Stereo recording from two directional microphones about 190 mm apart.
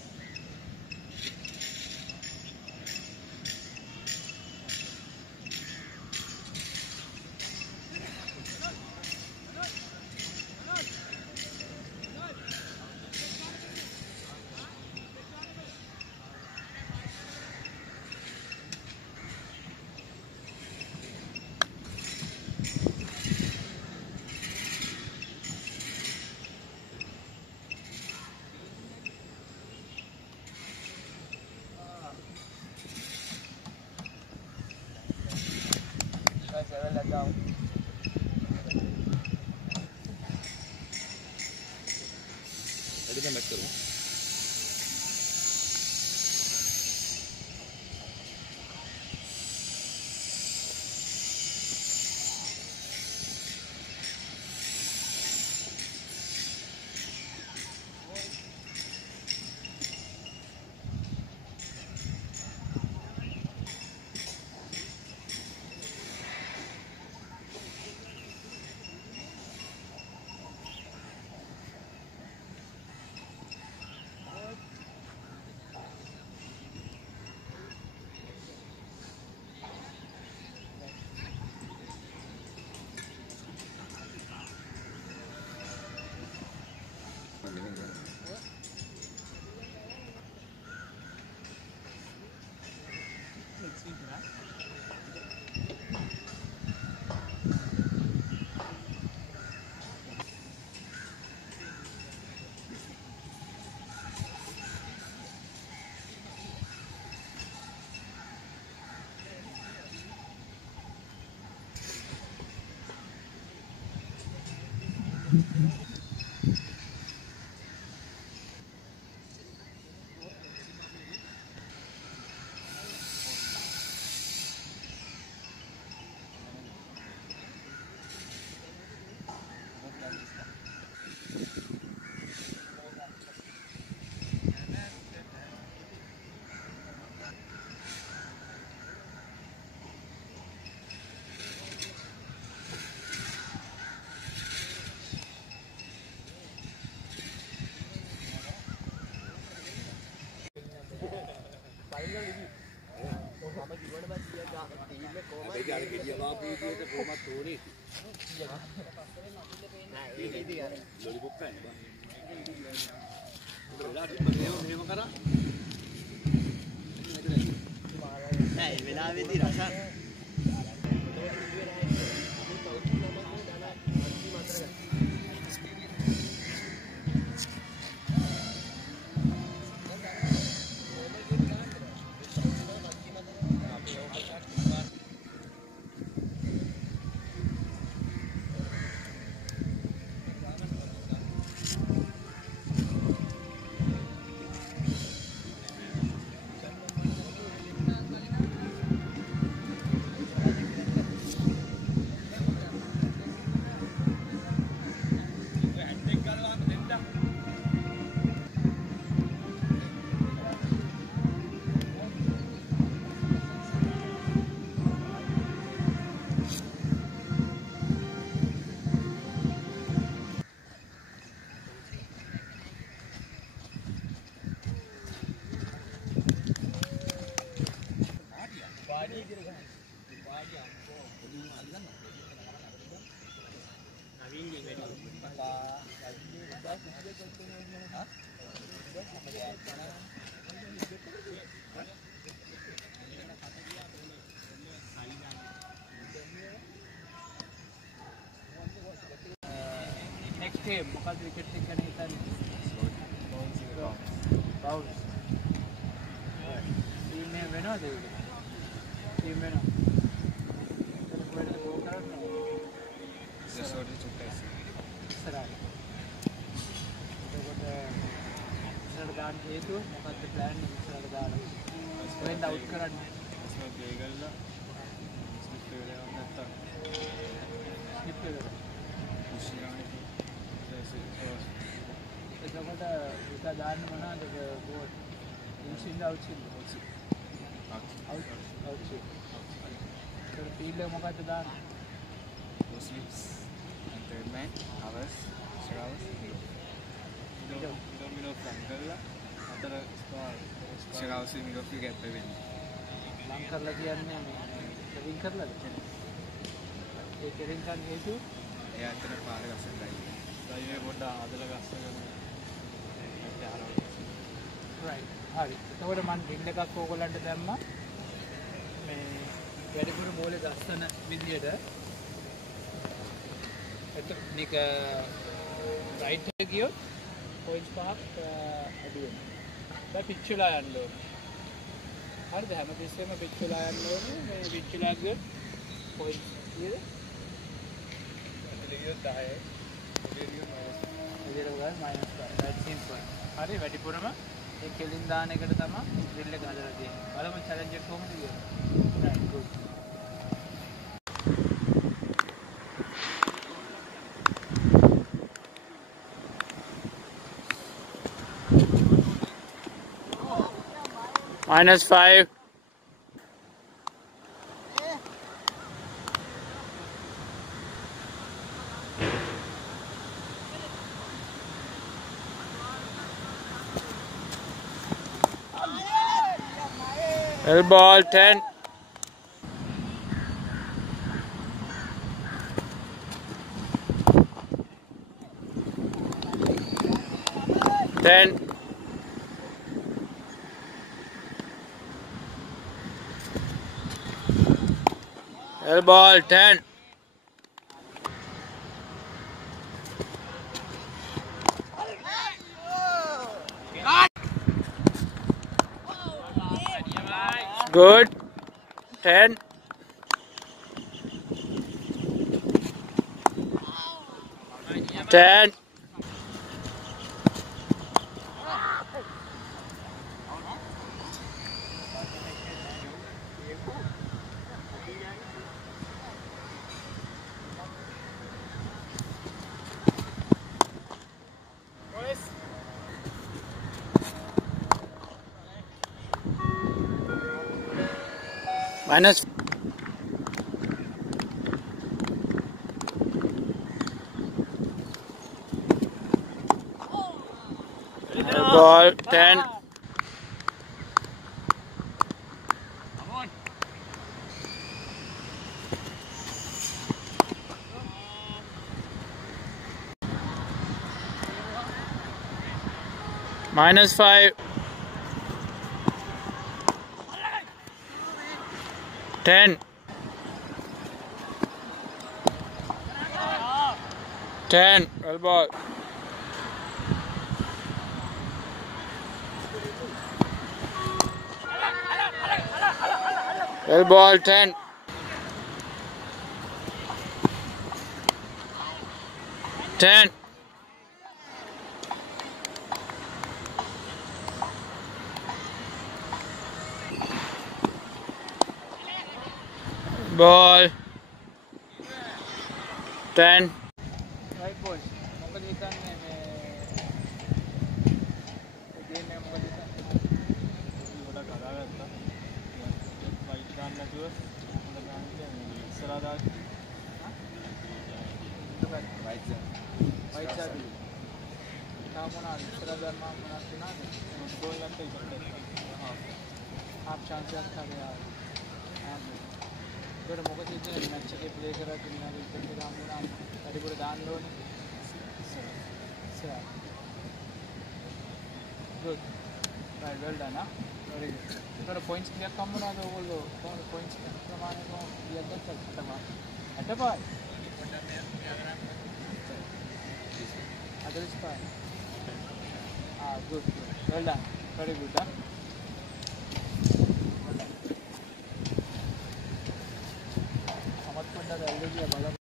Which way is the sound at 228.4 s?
50° left (ahead or behind).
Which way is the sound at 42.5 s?
65° right (ahead or behind).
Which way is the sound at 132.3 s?
65° right (ahead or behind).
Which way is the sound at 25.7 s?
50° right (ahead or behind).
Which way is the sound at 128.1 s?
65° right (ahead or behind).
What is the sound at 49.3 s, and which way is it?
Hiss, 45° right (ahead or behind).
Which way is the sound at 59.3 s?
65° right (ahead or behind).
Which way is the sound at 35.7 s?
25° right (ahead or behind).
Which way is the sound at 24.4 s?
50° right (ahead or behind).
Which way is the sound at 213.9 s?
Centre (ahead or behind).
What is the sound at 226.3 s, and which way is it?
Run, 35° left (ahead or behind).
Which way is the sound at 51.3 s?
45° right (ahead or behind).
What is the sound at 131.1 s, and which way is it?
Fowl, 65° right (ahead or behind).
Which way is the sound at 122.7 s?
60° right (ahead or behind).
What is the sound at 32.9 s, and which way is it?
Mechanisms, 65° right (ahead or behind).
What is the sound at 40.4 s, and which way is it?
Music, 60° right (ahead or behind).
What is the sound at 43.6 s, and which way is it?
Hiss, 60° right (ahead or behind).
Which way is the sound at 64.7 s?
65° right (ahead or behind).